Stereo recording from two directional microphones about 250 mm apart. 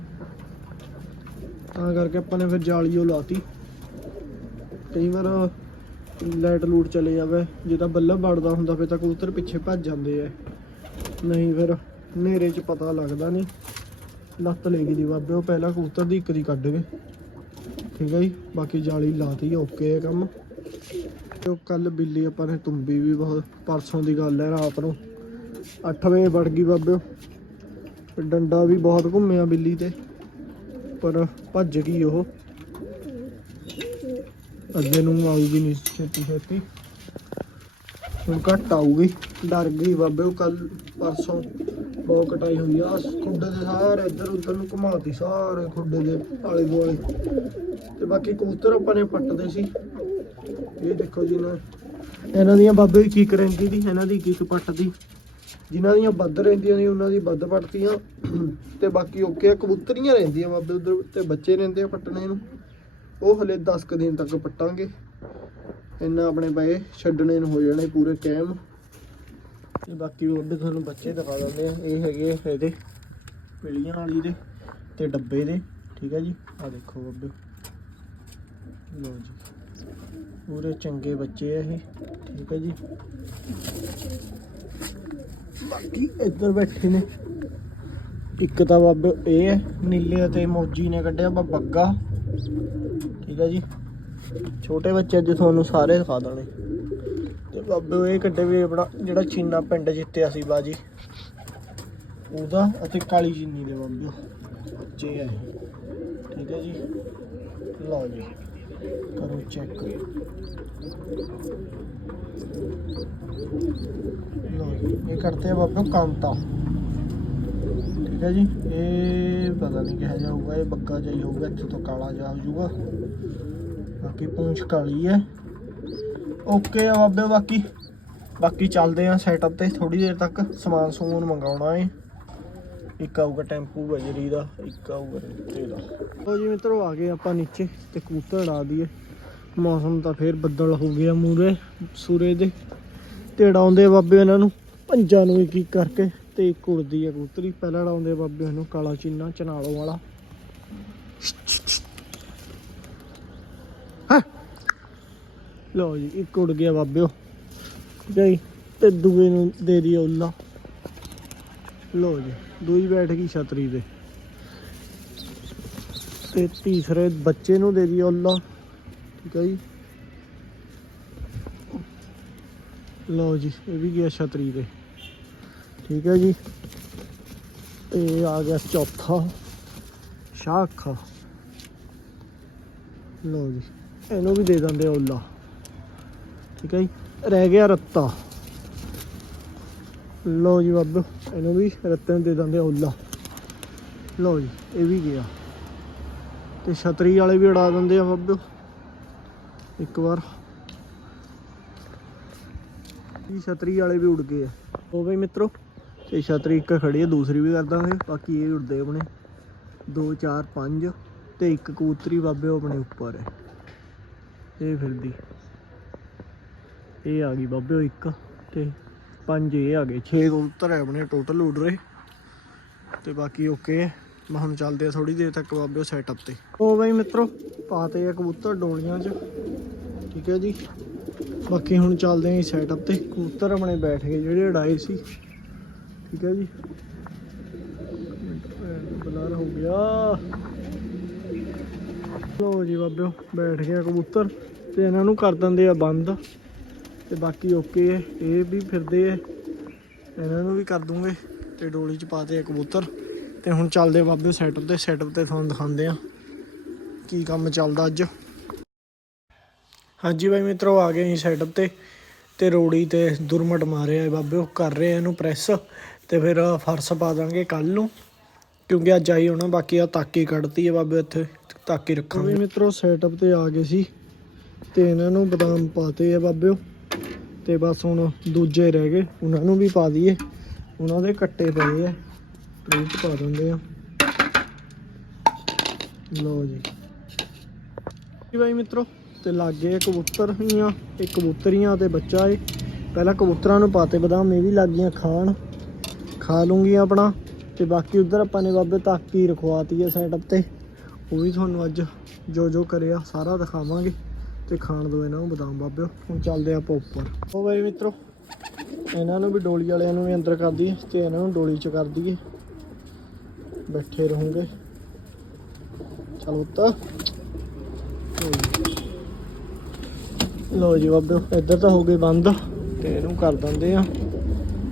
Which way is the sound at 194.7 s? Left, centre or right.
Centre.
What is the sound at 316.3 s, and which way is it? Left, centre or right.
Speech, right.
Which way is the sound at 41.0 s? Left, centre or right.
Left.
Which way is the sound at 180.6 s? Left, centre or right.
Centre.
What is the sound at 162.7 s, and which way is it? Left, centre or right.
Speech, left.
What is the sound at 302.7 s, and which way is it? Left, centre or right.
Speech, centre.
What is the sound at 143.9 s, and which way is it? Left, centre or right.
Speech, centre.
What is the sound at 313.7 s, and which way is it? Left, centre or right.
Speech, centre.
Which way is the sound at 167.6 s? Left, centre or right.
Centre.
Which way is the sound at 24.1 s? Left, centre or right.
Centre.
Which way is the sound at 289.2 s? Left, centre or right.
Centre.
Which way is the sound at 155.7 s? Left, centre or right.
Centre.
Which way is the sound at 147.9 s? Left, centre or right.
Centre.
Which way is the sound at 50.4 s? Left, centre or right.
Centre.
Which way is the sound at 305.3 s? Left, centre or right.
Left.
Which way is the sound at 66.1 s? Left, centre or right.
Centre.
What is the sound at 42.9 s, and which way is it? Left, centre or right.
Speech, centre.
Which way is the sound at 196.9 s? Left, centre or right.
Centre.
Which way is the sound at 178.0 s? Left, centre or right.
Centre.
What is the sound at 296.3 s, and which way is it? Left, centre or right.
Speech, centre.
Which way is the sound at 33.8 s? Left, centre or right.
Centre.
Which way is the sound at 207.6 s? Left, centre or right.
Centre.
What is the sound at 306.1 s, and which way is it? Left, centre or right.
Speech, right.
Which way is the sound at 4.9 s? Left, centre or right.
Centre.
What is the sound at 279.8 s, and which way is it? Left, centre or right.
Speech, centre.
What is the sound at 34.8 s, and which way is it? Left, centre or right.
Speech, centre.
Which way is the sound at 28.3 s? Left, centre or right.
Centre.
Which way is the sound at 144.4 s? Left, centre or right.
Right.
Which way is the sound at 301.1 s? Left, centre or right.
Centre.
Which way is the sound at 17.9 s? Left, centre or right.
Centre.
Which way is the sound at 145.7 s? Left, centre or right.
Centre.